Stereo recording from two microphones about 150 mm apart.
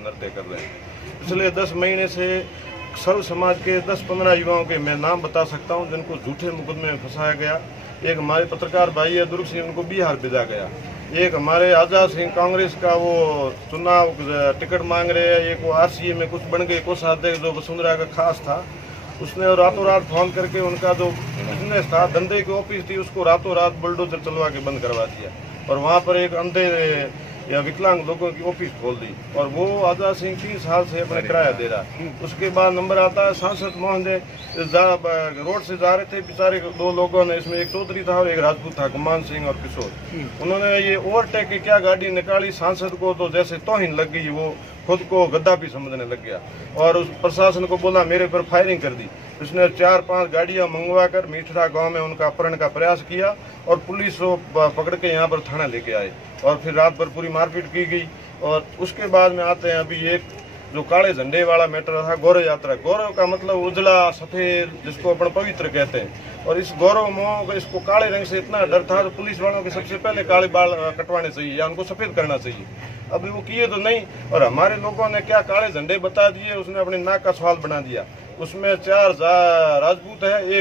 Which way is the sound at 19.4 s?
30° left (ahead or behind).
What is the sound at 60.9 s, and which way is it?
A man's voice, 40° left (ahead or behind).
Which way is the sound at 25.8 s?
30° left (ahead or behind).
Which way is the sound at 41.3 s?
35° left (ahead or behind).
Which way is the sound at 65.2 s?
35° left (ahead or behind).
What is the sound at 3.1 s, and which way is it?
A man's voice, 35° left (ahead or behind).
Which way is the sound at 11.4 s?
40° left (ahead or behind).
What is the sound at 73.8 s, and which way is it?
A man's voice, 40° left (ahead or behind).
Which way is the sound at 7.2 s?
35° left (ahead or behind).